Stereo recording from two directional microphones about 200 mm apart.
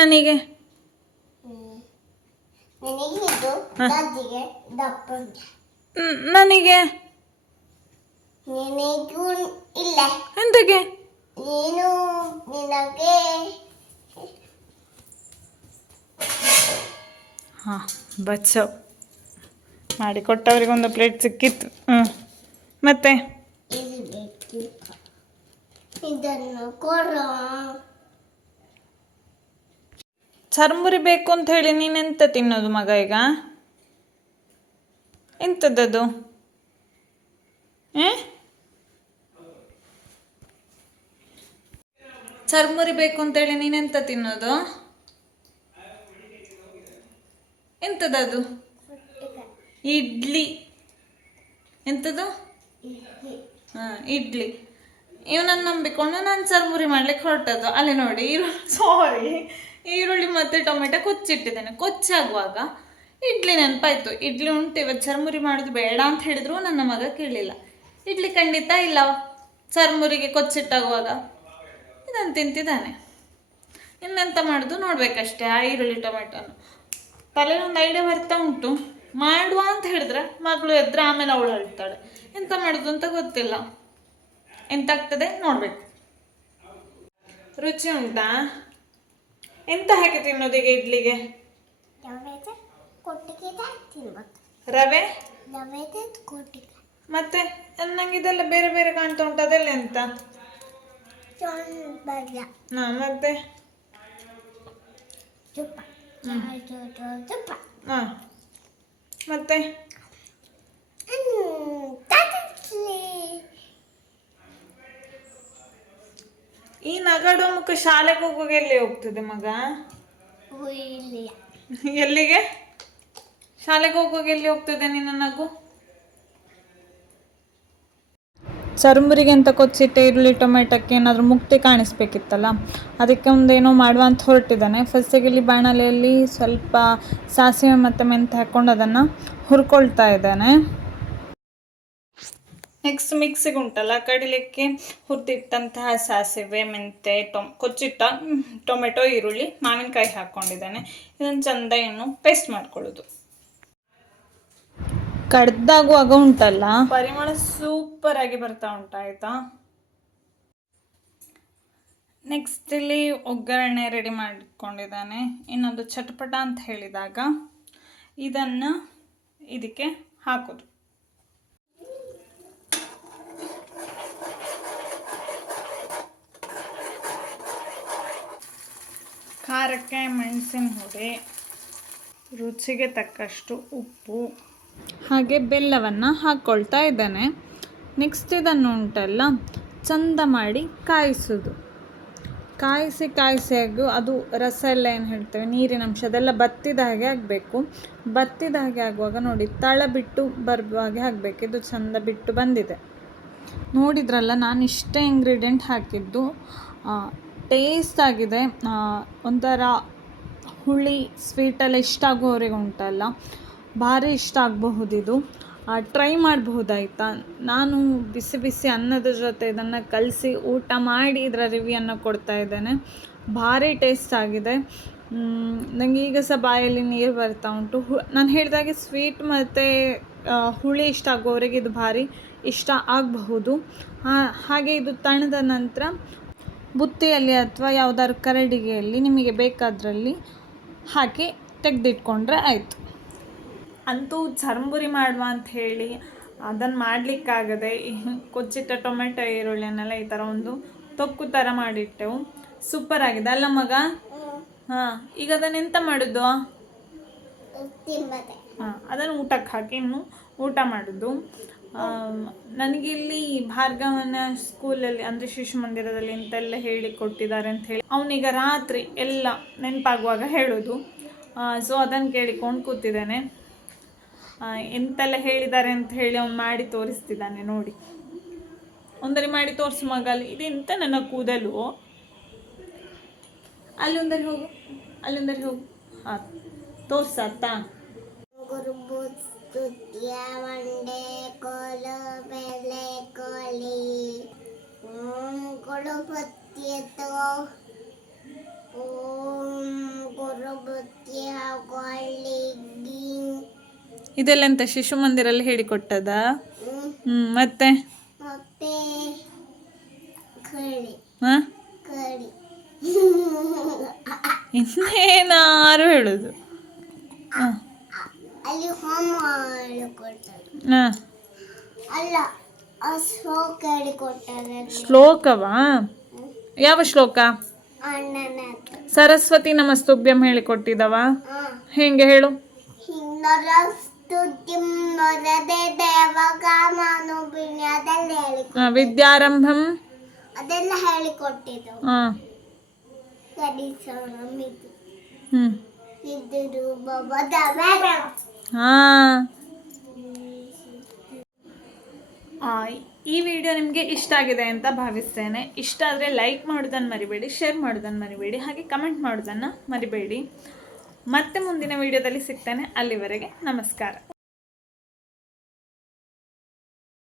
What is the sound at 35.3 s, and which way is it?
Speech, 5° left (ahead or behind).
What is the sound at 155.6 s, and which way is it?
A woman's voice, 20° right (ahead or behind).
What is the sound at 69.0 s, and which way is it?
A woman's voice, 5° right (ahead or behind).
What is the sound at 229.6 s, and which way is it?
Speech, 15° right (ahead or behind).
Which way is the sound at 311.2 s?
Centre (ahead or behind).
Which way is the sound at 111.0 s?
10° left (ahead or behind).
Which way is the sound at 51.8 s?
Centre (ahead or behind).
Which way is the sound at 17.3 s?
5° left (ahead or behind).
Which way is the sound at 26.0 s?
Centre (ahead or behind).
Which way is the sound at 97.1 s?
20° right (ahead or behind).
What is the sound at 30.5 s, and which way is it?
Speech, 5° left (ahead or behind).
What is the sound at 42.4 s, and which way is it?
Speech, centre (ahead or behind).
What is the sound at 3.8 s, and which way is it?
Speech, centre (ahead or behind).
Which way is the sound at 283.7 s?
10° left (ahead or behind).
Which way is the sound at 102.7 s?
15° right (ahead or behind).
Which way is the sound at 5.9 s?
15° left (ahead or behind).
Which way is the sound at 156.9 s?
Centre (ahead or behind).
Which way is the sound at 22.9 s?
5° left (ahead or behind).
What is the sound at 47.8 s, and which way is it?
A woman's voice, 5° right (ahead or behind).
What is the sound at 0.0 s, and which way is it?
A child's voice, 20° left (ahead or behind).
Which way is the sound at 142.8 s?
Centre (ahead or behind).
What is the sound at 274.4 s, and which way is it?
Speech, 10° left (ahead or behind).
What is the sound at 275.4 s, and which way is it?
A woman's voice, 10° left (ahead or behind).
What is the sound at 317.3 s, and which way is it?
Child singing, centre (ahead or behind).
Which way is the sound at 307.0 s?
Centre (ahead or behind).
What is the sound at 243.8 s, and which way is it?
A woman's voice, 10° left (ahead or behind).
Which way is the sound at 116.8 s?
15° right (ahead or behind).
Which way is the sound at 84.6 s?
5° right (ahead or behind).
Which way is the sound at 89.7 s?
15° right (ahead or behind).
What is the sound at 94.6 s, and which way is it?
A woman's voice, 15° right (ahead or behind).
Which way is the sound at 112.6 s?
10° left (ahead or behind).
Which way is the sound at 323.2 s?
5° left (ahead or behind).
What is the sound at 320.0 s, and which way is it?
A woman's voice, centre (ahead or behind).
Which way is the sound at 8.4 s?
5° left (ahead or behind).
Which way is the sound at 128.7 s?
20° right (ahead or behind).